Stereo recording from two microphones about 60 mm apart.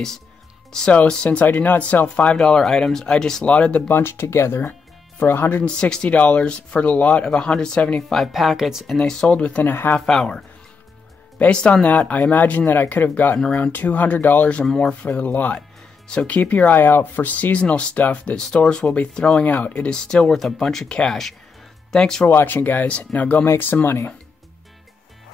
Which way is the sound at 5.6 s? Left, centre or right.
Centre.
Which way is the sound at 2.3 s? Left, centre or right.
Centre.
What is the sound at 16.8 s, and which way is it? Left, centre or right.
Speech, left.